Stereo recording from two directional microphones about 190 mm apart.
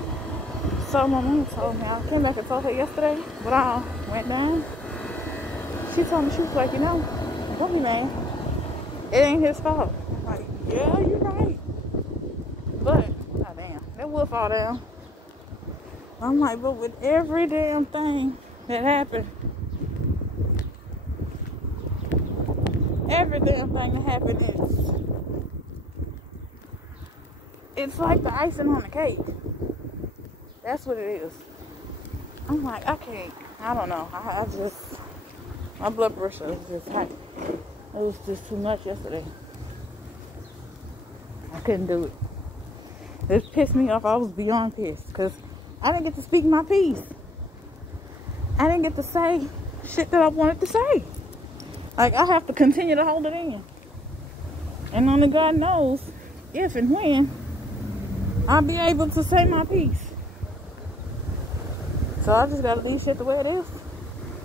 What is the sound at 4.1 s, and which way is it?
Speech, 20° right (ahead or behind).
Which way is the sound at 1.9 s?
20° right (ahead or behind).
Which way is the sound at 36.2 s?
10° right (ahead or behind).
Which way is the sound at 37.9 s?
40° right (ahead or behind).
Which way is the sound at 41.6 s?
15° right (ahead or behind).